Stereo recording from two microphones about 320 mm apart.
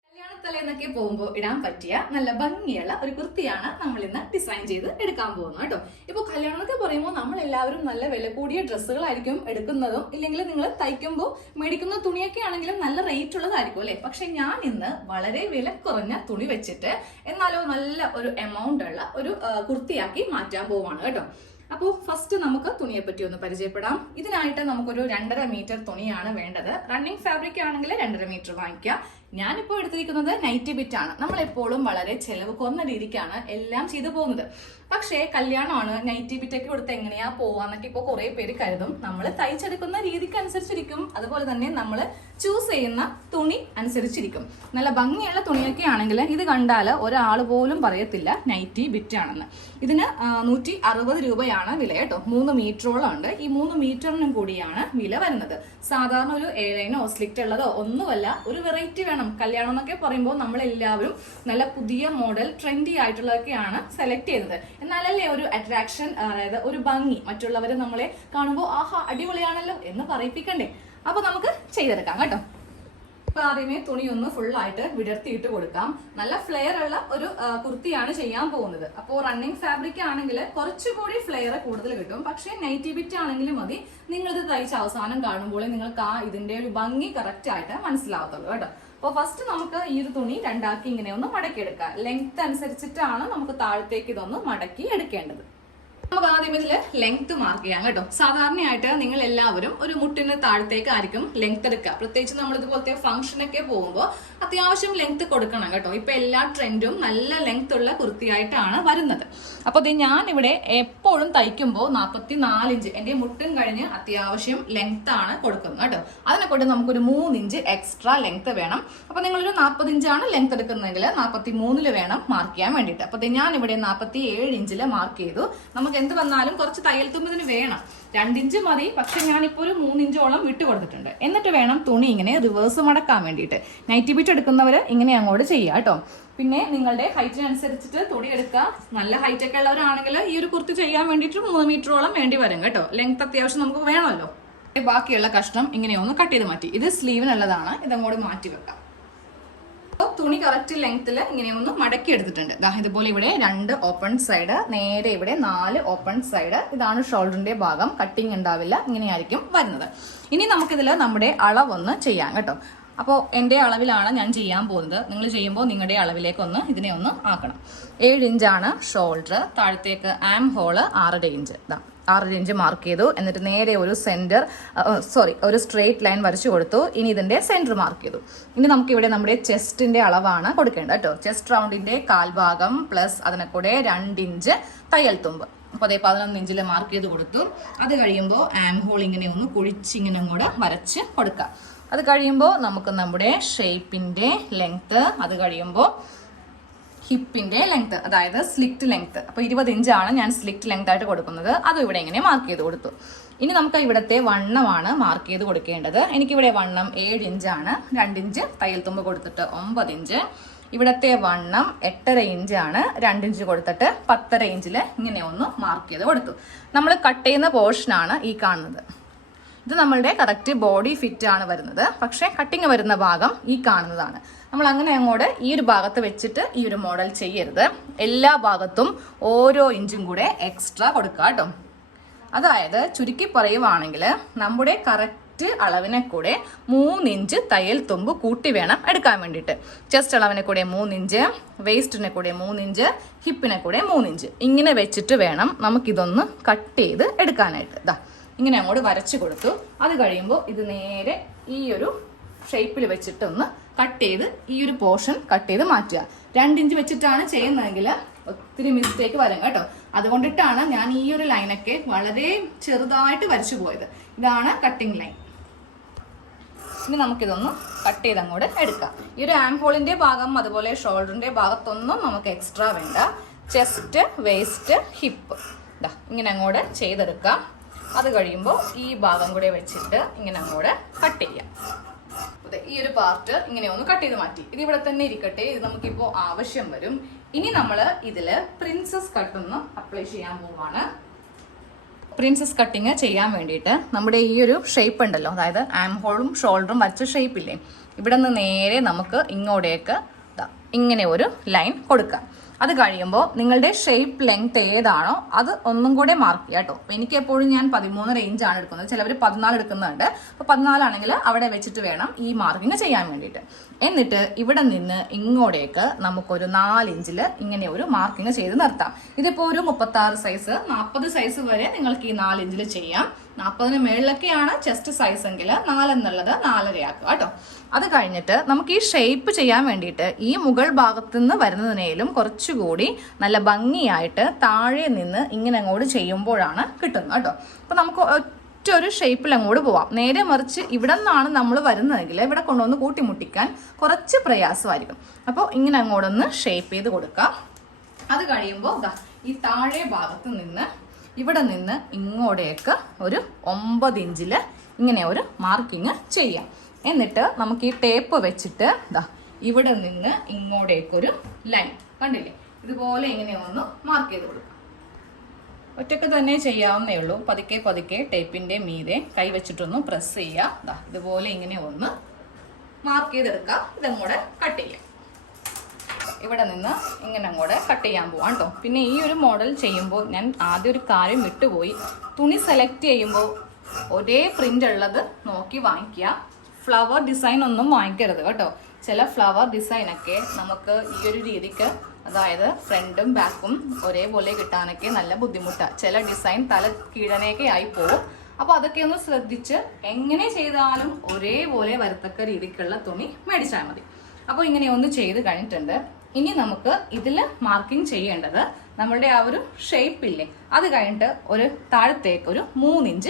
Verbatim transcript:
കല്യാണത്തലേന്നൊക്കെ പോകുമ്പോൾ ഇടാൻ പറ്റിയ നല്ല ഭംഗിയുള്ള ഒരു കുർത്തിയാണ് നമ്മൾ ഇന്ന് ഡിസൈൻ ചെയ്ത് എടുക്കാൻ പോകുന്നത് കേട്ടോ. ഇപ്പോൾ കല്യാണം എന്നൊക്കെ പറയുമ്പോൾ നമ്മൾ എല്ലാവരും നല്ല വില കൂടിയ ഡ്രസ്സുകളായിരിക്കും എടുക്കുന്നതും, ഇല്ലെങ്കിൽ നിങ്ങൾ തയ്ക്കുമ്പോൾ മേടിക്കുന്ന തുണിയൊക്കെ ആണെങ്കിലും നല്ല റേറ്റ് ഉള്ളതായിരിക്കും അല്ലെ. പക്ഷെ ഞാൻ ഇന്ന് വളരെ വില കുറഞ്ഞ തുണി വെച്ചിട്ട് എന്നാലോ നല്ല ഒരു എമൗണ്ട് ഉള്ള ഒരു കുർത്തിയാക്കി മാറ്റാൻ പോവാണ് കേട്ടോ. അപ്പോൾ ഫസ്റ്റ് നമുക്ക് തുണിയെ പറ്റി ഒന്ന് പരിചയപ്പെടാം. ഇതിനായിട്ട് നമുക്കൊരു രണ്ടര മീറ്റർ തുണിയാണ് വേണ്ടത്. റണ്ണിങ് ഫാബ്രിക് ആണെങ്കിൽ രണ്ടര മീറ്റർ വാങ്ങിക്കുക. ഞാനിപ്പോൾ എടുത്തിരിക്കുന്നത് നൈറ്റി ബിറ്റ് ആണ്. നമ്മളെപ്പോഴും വളരെ ചെലവ് കുറഞ്ഞ രീതിക്കാണ് എല്ലാം ചെയ്തു പോകുന്നത്. പക്ഷേ കല്യാണമാണ്, നൈറ്റി ബിറ്റൊക്കെ കൊടുത്ത് എങ്ങനെയാ പോവാന്നൊക്കെ ഇപ്പോൾ കുറെ പേര് കരുതും. നമ്മൾ തയ്ച്ചെടുക്കുന്ന രീതിക്ക് അനുസരിച്ചിരിക്കും, അതുപോലെ തന്നെ നമ്മൾ ചൂസ് ചെയ്യുന്ന തുണി അനുസരിച്ചിരിക്കും. നല്ല ഭംഗിയുള്ള തുണിയൊക്കെ ആണെങ്കിൽ ഇത് കണ്ടാൽ ഒരാൾ പോലും പറയത്തില്ല നൈറ്റി ബിറ്റ് ആണെന്ന്. ഇതിന് നൂറ്റി അറുപത് രൂപയാണ് വില കേട്ടോ. മൂന്ന് മീറ്ററോളം ഉണ്ട്. ഈ മൂന്ന് മീറ്ററിനും കൂടിയാണ് വില വരുന്നത്. സാധാരണ ഒരു എയർലൈനോ സ്ലിറ്റ് ഉള്ളതോ ഒന്നുമല്ല, ഒരു വെറൈറ്റി വേണം. കല്യാണം എന്നൊക്കെ പറയുമ്പോൾ നമ്മളെല്ലാവരും നല്ല പുതിയ മോഡൽ ട്രെൻഡി ആയിട്ടുള്ളതൊക്കെയാണ് സെലക്ട് ചെയ്തത്. എന്നാലല്ലേ ഒരു അട്രാക്ഷൻ, അതായത് ഒരു ഭംഗി, മറ്റുള്ളവർ നമ്മളെ കാണുമ്പോൾ ആഹാ അടിപൊളിയാണല്ലോ എന്ന് പറയിപ്പിക്കണ്ടേ. അപ്പൊ നമുക്ക് ചെയ്തെടുക്കാം കേട്ടോ. അപ്പൊ ആദ്യമേ തുണി ഒന്ന് ഫുള്ളായിട്ട് വിടർത്തിയിട്ട് കൊടുക്കാം. നല്ല ഫ്ലെയർ ഉള്ള ഒരു കുർത്തിയാണ് ചെയ്യാൻ പോകുന്നത്. അപ്പോൾ റണ്ണിങ് ഫാബ്രിക് ആണെങ്കിൽ കുറച്ചുകൂടി ഫ്ലെയർ കൂടുതൽ കിട്ടും. പക്ഷേ നൈറ്റി ബിറ്റ് ആണെങ്കിലും മതി. നിങ്ങളിത് തയ്ച്ച അവസാനം കാണുമ്പോൾ നിങ്ങൾക്ക് ആ ഇതിന്റെ ഒരു ഭംഗി കറക്റ്റ് ആയിട്ട് മനസ്സിലാവത്തുള്ളൂ കേട്ടോ. അപ്പോൾ ഫസ്റ്റ് നമുക്ക് ഈ ഒരു തുണി രണ്ടാക്കി ഇങ്ങനെ ഒന്ന് മടക്കിയെടുക്കാം. ലെങ്ത് അനുസരിച്ചിട്ടാണ് നമുക്ക് താഴത്തേക്ക് ഇതൊന്ന് മടക്കി എടുക്കേണ്ടത്. നമുക്ക് ആദ്യം ഇതിൽ ലെങ്ത് മാർക്ക് ചെയ്യാം കേട്ടോ. സാധാരണയായിട്ട് നിങ്ങൾ എല്ലാവരും ഒരു മുട്ടിന് താഴത്തേക്കായിരിക്കും ലെങ്ത് എടുക്കുക. പ്രത്യേകിച്ച് നമ്മൾ ഇതുപോലത്തെ ഫംഗ്ഷനൊക്കെ പോകുമ്പോൾ അത്യാവശ്യം ലെങ്ത് കൊടുക്കണം കേട്ടോ. ഇപ്പൊ എല്ലാ ട്രെൻഡും നല്ല ലെങ്ത് ഉള്ള കുർത്തിയായിട്ടാണ് വരുന്നത്. അപ്പൊ ഇത് ഞാൻ ഇവിടെ എപ്പോഴും തയ്ക്കുമ്പോൾ നാൽപ്പത്തി നാല് ഇഞ്ച് എന്റെ മുട്ടും കഴിഞ്ഞ് അത്യാവശ്യം ലെങ്ത് ആണ് കൊടുക്കുന്നത് കേട്ടോ. അതിനെ കൊണ്ട് നമുക്കൊരു മൂന്ന് ഇഞ്ച് എക്സ്ട്രാ ലെങ്ത് വേണം. അപ്പൊ നിങ്ങളൊരു നാൽപ്പത് ഇഞ്ചാണ് ലെങ്ത് എടുക്കുന്നതെങ്കിൽ നാൽപ്പത്തി മൂന്നില് വേണം മാർക്ക് ചെയ്യാൻ വേണ്ടിയിട്ട്. അപ്പൊ ഞാൻ ഇവിടെ നാൽപ്പത്തി ഏഴ് ഇഞ്ചില് മാർക്ക് ചെയ്തു. നമുക്ക് എന്ത് വന്നാലും കുറച്ച് തയ്യൽ തുമ്പതിന് വേണം. രണ്ടിഞ്ച് മതി, പക്ഷെ ഞാനിപ്പോൾ ഒരു മൂന്നിഞ്ചോളം വിട്ടു കൊടുത്തിട്ടുണ്ട്. എന്നിട്ട് വേണം തുണി ഇങ്ങനെ റിവേഴ്സ് മടക്കാൻ വേണ്ടിയിട്ട്. നൈറ്റി ബിറ്റ് എടുക്കുന്നവർ ഇങ്ങനെ അങ്ങോട്ട് ചെയ്യുക കേട്ടോ. പിന്നെ നിങ്ങളുടെ ഹൈറ്റിനനുസരിച്ചിട്ട് തുണി എടുക്കുക. നല്ല ഹൈറ്റ് ഒക്കെ ഉള്ളവരാണെങ്കിൽ ഈ ഒരു കുർത്തി ചെയ്യാൻ വേണ്ടിയിട്ട് മൂന്ന് മീറ്ററോളം വേണ്ടി വരും കേട്ടോ. ലെങ്ത് അത്യാവശ്യം നമുക്ക് വേണമല്ലോ. ബാക്കിയുള്ള കഷ്ണം ഇങ്ങനെ ഒന്ന് കട്ട് ചെയ്ത് മാറ്റി. ഇത് സ്ലീവിനുള്ളതാണ്, ഇതങ്ങോട്ട് മാറ്റി വെക്കാം. തുണി കറക്റ്റ് ലെങ്ത്തിൽ ഇങ്ങനെ ഒന്ന് മടക്കി എടുത്തിട്ടുണ്ട്. ഇതുപോലെ ഇവിടെ രണ്ട് ഓപ്പൺ സൈഡ്, നേരെ ഇവിടെ നാല് ഓപ്പൺ സൈഡ്. ഇതാണ് ഷോൾഡറിന്റെ ഭാഗം. കട്ടിങ് ഉണ്ടാവില്ല, ഇങ്ങനെയായിരിക്കും വരുന്നത്. ഇനി നമുക്കിതിൽ നമ്മുടെ അളവൊന്ന് ചെയ്യാം കേട്ടോ. അപ്പോൾ എൻ്റെ അളവിലാണ് ഞാൻ ചെയ്യാൻ പോകുന്നത്. നിങ്ങൾ ചെയ്യുമ്പോൾ നിങ്ങളുടെ അളവിലേക്കൊന്ന് ഇതിനെ ഒന്ന് ആക്കണം. ഏഴ് ഇഞ്ചാണ് ഷോൾഡർ. താഴത്തേക്ക് ആം ഹോള് ആറര ഇഞ്ച്. ഇതാ ആറര ഇഞ്ച് മാർക്ക് ചെയ്തു. എന്നിട്ട് നേരെ ഒരു സെന്റർ സോറി ഒരു സ്ട്രെയിറ്റ് ലൈൻ വരച്ചു കൊടുത്തു. ഇനി ഇതിന്റെ സെന്റർ മാർക്ക് ചെയ്തു. ഇനി നമുക്ക് ഇവിടെ നമ്മുടെ ചെസ്റ്റിന്റെ അളവാണ് കൊടുക്കേണ്ടത് കേട്ടോ. ചെസ്റ്റ് റൗണ്ടിന്റെ കാൽഭാഗം പ്ലസ് അതിനെ കൂടെ രണ്ടിഞ്ച് തയ്യൽ തുമ്പ്. അപ്പൊ അതേ പതിനൊന്ന് ഇഞ്ചില് മാർക്ക് ചെയ്ത് കൊടുത്തു. അത് കഴിയുമ്പോൾ ആം ഹോൾ ഇങ്ങനെ ഒന്ന് കുഴിച്ചിങ്ങനെ കൂടെ വരച്ച് കൊടുക്കാം. അത് കഴിയുമ്പോൾ നമുക്ക് നമ്മുടെ ഷേപ്പിന്റെ ലെങ്ത്, അത് കഴിയുമ്പോൾ ഹിപ്പിന്റെ ലെങ്ത്, അതായത് സ്ലിറ്റ് ലെങ്ത്. അപ്പൊ ഇരുപത് ഇഞ്ചാണ് ഞാൻ സ്ലിറ്റ് ലെങ്ത് ആയിട്ട് കൊടുക്കുന്നത്. അതും ഇവിടെ ഇങ്ങനെ മാർക്ക് ചെയ്ത് കൊടുത്തു. ഇനി നമുക്ക് ഇവിടത്തെ വണ്ണമാണ് മാർക്ക് ചെയ്ത് കൊടുക്കേണ്ടത്. എനിക്കിവിടെ വണ്ണം ഏഴ് ഇഞ്ചാണ്. രണ്ടിഞ്ച് തയ്യൽ തുമ്പ് കൊടുത്തിട്ട് ഒമ്പത് ഇഞ്ച്. ഇവിടത്തെ വണ്ണം എട്ടര ഇഞ്ചാണ്. രണ്ടിഞ്ച് കൊടുത്തിട്ട് പത്തര ഇഞ്ചില് ഇങ്ങനെ ഒന്ന് മാർക്ക് ചെയ്ത് കൊടുത്തു. നമ്മൾ കട്ട് ചെയ്യുന്ന പോർഷനാണ് ഈ കാണുന്നത്. ഇത് നമ്മളുടെ കറക്റ്റ് ബോഡി ഫിറ്റ് ആണ് വരുന്നത്. പക്ഷേ കട്ടിങ് വരുന്ന ഭാഗം ഈ കാണുന്നതാണ്. നമ്മൾ അങ്ങനെ അങ്ങോട്ട് ഈ ഒരു ഭാഗത്ത് വെച്ചിട്ട് ഈ ഒരു മോഡൽ ചെയ്യരുത്. എല്ലാ ഭാഗത്തും ഓരോ ഇഞ്ചും കൂടെ എക്സ്ട്രാ കൊടുക്കുക കേട്ടോ. അതായത് ചുരുക്കി പറയുവാണെങ്കിൽ നമ്മുടെ കറക്റ്റ് അളവിനെ കൂടെ മൂന്നിഞ്ച് തയ്യൽ തുമ്പ് കൂട്ടി വേണം എടുക്കാൻ വേണ്ടിയിട്ട്. ചെസ്റ്റ് അളവിനെ കൂടെ മൂന്നിഞ്ച്, വേസ്റ്റിനെ കൂടെ മൂന്നിഞ്ച്, ഹിപ്പിനെ കൂടെ മൂന്നിഞ്ച്, ഇങ്ങനെ വെച്ചിട്ട് വേണം നമുക്കിതൊന്ന് കട്ട് ചെയ്ത് എടുക്കാനായിട്ട്. ഇതാ ഇങ്ങനെ അങ്ങോട്ട് വരച്ചു കൊടുത്തു. അത് കഴിയുമ്പോൾ ഇത് നേരെ ഈ ഒരു ഷേപ്പിൽ വെച്ചിട്ടൊന്ന് കട്ട് ചെയ്ത് ഈ ഒരു പോർഷൻ കട്ട് ചെയ്ത് മാറ്റുക. രണ്ടിഞ്ച് വെച്ചിട്ടാണ് ചെയ്യുന്നതെങ്കിൽ ഒത്തിരി മിസ്റ്റേക്ക് വരും കേട്ടോ. അതുകൊണ്ടിട്ടാണ് ഞാൻ ഈ ഒരു ലൈനൊക്കെ വളരെ ചെറുതായിട്ട് വരച്ചു പോയത്. ഇതാണ് കട്ടിങ് ലൈൻ. ഇനി നമുക്കിതൊന്ന് കട്ട് ചെയ്ത് അങ്ങോട്ട് എടുക്കാം. ഈ ഒരു ആം ഹോളിന്റെ ഭാഗം അതുപോലെ ഷോൾഡറിന്റെ ഭാഗത്തൊന്നും നമുക്ക് എക്സ്ട്രാ വേണ്ട. ചെസ്റ്റ്, വേസ്റ്റ്, ഹിപ്പ് ഇതാ ഇങ്ങനെ അങ്ങോട്ട് ചെയ്തെടുക്കാം. അത് കഴിയുമ്പോൾ ഈ ഭാഗം കൂടെ വെച്ചിട്ട് ഇങ്ങനെ അങ്ങോട്ട് കട്ട് ചെയ്യാം. ഈ ഒരു പാർട്ട് ഇങ്ങനെ ഒന്ന് കട്ട് ചെയ്ത് മാറ്റി. ഇത് ഇവിടെ തന്നെ ഇരിക്കട്ടെ, ഇത് നമുക്കിപ്പോൾ ആവശ്യം വരും. ഇനി നമ്മൾ ഇതില് പ്രിൻസസ് കട്ട് ഒന്ന് അപ്ലൈ ചെയ്യാൻ പോവാണ്. പ്രിൻസസ് കട്ടിങ് ചെയ്യാൻ വേണ്ടിയിട്ട് നമ്മുടെ ഈ ഒരു ഷേപ്പ് ഉണ്ടല്ലോ, അതായത് ആം ഹോളും ഷോൾഡറും വച്ച ഷേപ്പില്ലേ, ഇവിടെ നിന്ന് നേരെ നമുക്ക് ഇങ്ങോട്ടേക്ക് ഇങ്ങനെ ഒരു ലൈൻ കൊടുക്കാം. അത് കഴിയുമ്പോൾ നിങ്ങളുടെ ഷേപ്പ് ലെങ്ത് ഏതാണോ അത് ഒന്നും കൂടെ മാർക്ക് ചെയ്യുക കേട്ടോ. എനിക്ക് എപ്പോഴും ഞാൻ പതിമൂന്ന് റേഞ്ചാണ് എടുക്കുന്നത്, ചിലവർ പതിനാല് എടുക്കുന്നുണ്ട്. അപ്പോൾ പതിനാലാണെങ്കിൽ അവിടെ വെച്ചിട്ട് വേണം ഈ മാർക്കിങ് ചെയ്യാൻ വേണ്ടിയിട്ട്. എന്നിട്ട് ഇവിടെ നിന്ന് ഇങ്ങോട്ടേക്ക് നമുക്കൊരു നാലിഞ്ചിൽ ഇങ്ങനെ ഒരു മാർക്കിങ് ചെയ്ത് നിർത്താം. ഇതിപ്പോൾ ഒരു മുപ്പത്താറ് സൈസ് നാൽപ്പത് സൈസ് വരെ നിങ്ങൾക്ക് ഈ നാലിഞ്ചിൽ ചെയ്യാം. നാൽപ്പതിന് മേളിലൊക്കെയാണ് ചെസ്റ്റ് സൈസ് എങ്കിൽ നാലെന്നുള്ളത് നാലരയാക്കുക കേട്ടോ. അത് കഴിഞ്ഞിട്ട് നമുക്ക് ഈ ഷേപ്പ് ചെയ്യാൻ വേണ്ടിയിട്ട് ഈ മുകൾ ഭാഗത്തു നിന്ന് വരുന്നതിനേലും കുറച്ചുകൂടി നല്ല ഭംഗിയായിട്ട് താഴെ നിന്ന് ഇങ്ങനെ അങ്ങോട്ട് ചെയ്യുമ്പോഴാണ് കിട്ടുന്നത് കേട്ടോ. അപ്പൊ നമുക്ക് ഒറ്റ ഒരു ഷേപ്പിൽ അങ്ങോട്ട് പോവാം. നേരെ മറിച്ച് ഇവിടെ നിന്നാണ് നമ്മൾ വരുന്നതെങ്കിൽ ഇവിടെ കൊണ്ടുവന്ന് കൂട്ടിമുട്ടിക്കാൻ കുറച്ച് പ്രയാസമായിരിക്കും. അപ്പോൾ ഇങ്ങനെ അങ്ങോട്ടൊന്ന് ഷേപ്പ് ചെയ്ത് കൊടുക്കാം. അത് കഴിയുമ്പോൾ ഈ താഴെ ഭാഗത്ത് നിന്ന് ഇവിടെ നിന്ന് ഇങ്ങോട്ടേക്ക് ഒരു ഒമ്പത് ഇഞ്ചിൽ ഇങ്ങനെ ഒരു മാർക്കിങ് ചെയ്യാം. എന്നിട്ട് നമുക്ക് ഈ ടേപ്പ് വെച്ചിട്ട് ഇതാ ഇവിടെ നിന്ന് ഇങ്ങോട്ടേക്കൊരു ലൈൻ കണ്ടില്ലേ, ഇതുപോലെ ഇങ്ങനെ ഒന്ന് മാർക്ക് ചെയ്ത് കൊടുക്കാം. ഒറ്റയ്ക്ക് തന്നെ ചെയ്യാവുന്നേ ഉള്ളൂ. പതുക്കെ പതുക്കെ ടേപ്പിന്റെ മീതെ കൈ വെച്ചിട്ടൊന്ന് പ്രസ് ചെയ്യുക. ഇതുപോലെ ഇങ്ങനെ ഒന്ന് മാർക്ക് ചെയ്തെടുക്കുക. ഇതങ്ങോട്ട് കട്ട് ചെയ്യാം. ഇവിടെ നിന്ന് ഇങ്ങനെ അങ്ങോട്ട് കട്ട് ചെയ്യാൻ പോവാം കേട്ടോ. പിന്നെ ഈ ഒരു മോഡൽ ചെയ്യുമ്പോൾ ഞാൻ ആദ്യം ഒരു കാര്യം വിട്ടുപോയി. തുണി സെലക്ട് ചെയ്യുമ്പോൾ ഒരേ പ്രിന്റ് ഉള്ളത് നോക്കി വാങ്ങിക്കുക. ഫ്ലവർ ഡിസൈൻ ഒന്നും വാങ്ങിക്കരുത് കേട്ടോ. ചില ഫ്ലവർ ഡിസൈനൊക്കെ നമുക്ക് ഈ ഒരു രീതിക്ക്, അതായത് ഫ്രണ്ടും ബാക്കും ഒരേപോലെ കിട്ടാനൊക്കെ നല്ല ബുദ്ധിമുട്ടാണ്. ചില ഡിസൈൻ തല കീഴനെയൊക്കെ ആയി പോകും. അപ്പോൾ അതൊക്കെ ഒന്ന് ശ്രദ്ധിച്ച് എങ്ങനെ ചെയ്താലും ഒരേപോലെ വരത്തക്ക രീതിക്കുള്ള തുണി മേടിച്ചാൽ മതി. അപ്പോൾ ഇങ്ങനെ ഒന്ന് ചെയ്ത് കഴിഞ്ഞിട്ടുണ്ട്. ഇനി നമുക്ക് ഇതിൽ മാർക്കിംഗ് ചെയ്യേണ്ടത് നമ്മളുടെ ആ ഒരു ഷേപ്പ് ഇല്ലേ, അത് കഴിഞ്ഞിട്ട് ഒരു താഴത്തേക്ക് ഒരു മൂന്നിഞ്ച്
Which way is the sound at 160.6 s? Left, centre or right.
Centre.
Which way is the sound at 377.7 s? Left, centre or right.
Left.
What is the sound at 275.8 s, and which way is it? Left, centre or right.
A woman's voice, centre.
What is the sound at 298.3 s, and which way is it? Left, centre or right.
A woman's voice, centre.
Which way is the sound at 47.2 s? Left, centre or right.
Centre.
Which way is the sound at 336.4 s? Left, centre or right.
Centre.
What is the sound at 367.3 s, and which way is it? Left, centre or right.
A woman's voice, centre.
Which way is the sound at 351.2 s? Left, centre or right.
Centre.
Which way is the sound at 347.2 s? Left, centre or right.
Centre.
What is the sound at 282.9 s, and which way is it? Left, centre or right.
A woman's voice, left.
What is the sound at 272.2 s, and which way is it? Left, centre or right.
A woman's voice, centre.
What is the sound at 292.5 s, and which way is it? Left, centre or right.
A woman's voice, centre.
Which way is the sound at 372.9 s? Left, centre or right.
Right.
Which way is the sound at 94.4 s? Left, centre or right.
Centre.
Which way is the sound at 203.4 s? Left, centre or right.
Centre.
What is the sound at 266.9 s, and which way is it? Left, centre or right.
A woman's voice, centre.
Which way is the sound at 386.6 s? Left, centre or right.
Left.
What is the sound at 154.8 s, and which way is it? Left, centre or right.
A woman's voice, centre.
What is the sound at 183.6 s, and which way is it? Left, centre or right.
A woman's voice, centre.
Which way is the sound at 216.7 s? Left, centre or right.
Centre.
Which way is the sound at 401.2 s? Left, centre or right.
Left.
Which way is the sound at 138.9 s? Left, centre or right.
Right.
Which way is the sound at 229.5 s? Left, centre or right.
Centre.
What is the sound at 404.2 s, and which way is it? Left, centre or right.
A woman's voice, left.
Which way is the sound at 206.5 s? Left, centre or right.
Centre.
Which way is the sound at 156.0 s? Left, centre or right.
Centre.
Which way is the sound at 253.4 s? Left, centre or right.
Centre.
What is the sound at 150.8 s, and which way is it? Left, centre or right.
A woman's voice, right.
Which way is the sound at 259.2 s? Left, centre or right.
Centre.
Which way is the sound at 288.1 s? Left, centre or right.
Left.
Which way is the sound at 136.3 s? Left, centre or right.
Centre.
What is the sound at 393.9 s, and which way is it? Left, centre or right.
A woman's voice, left.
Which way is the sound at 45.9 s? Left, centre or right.
Centre.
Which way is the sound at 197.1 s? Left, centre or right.
Centre.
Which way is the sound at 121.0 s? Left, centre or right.
Centre.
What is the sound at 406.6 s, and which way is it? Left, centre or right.
A woman's voice, left.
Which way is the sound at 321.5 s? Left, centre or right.
Centre.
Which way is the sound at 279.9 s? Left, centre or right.
Left.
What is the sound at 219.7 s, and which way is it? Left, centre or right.
A woman's voice, centre.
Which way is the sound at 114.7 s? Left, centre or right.
Right.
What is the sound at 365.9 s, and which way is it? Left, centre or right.
Speech, centre.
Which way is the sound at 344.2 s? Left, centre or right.
Centre.